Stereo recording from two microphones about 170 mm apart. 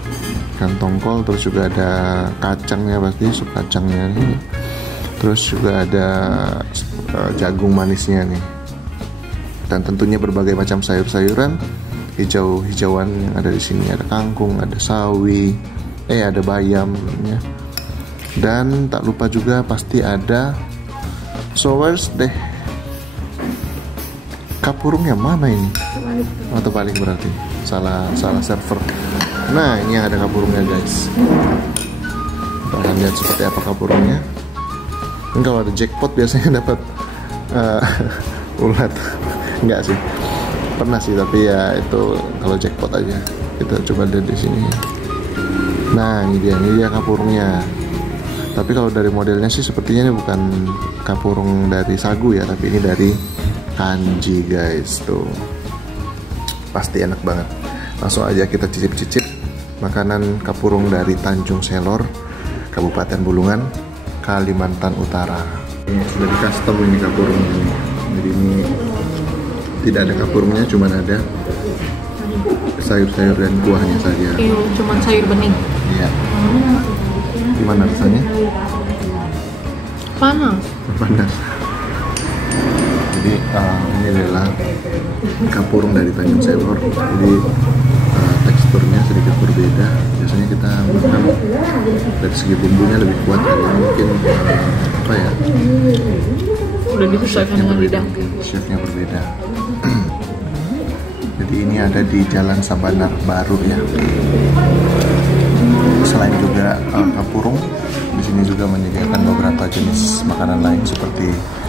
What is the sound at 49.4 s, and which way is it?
Speech, 30° right (ahead or behind).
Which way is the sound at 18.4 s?
25° right (ahead or behind).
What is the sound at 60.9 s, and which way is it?
Speech, 15° right (ahead or behind).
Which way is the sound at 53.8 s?
25° right (ahead or behind).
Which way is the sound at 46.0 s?
25° right (ahead or behind).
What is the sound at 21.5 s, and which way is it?
Speech, 25° right (ahead or behind).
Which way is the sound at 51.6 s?
25° right (ahead or behind).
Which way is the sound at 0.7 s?
25° right (ahead or behind).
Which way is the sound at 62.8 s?
Centre (ahead or behind).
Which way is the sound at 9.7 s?
25° right (ahead or behind).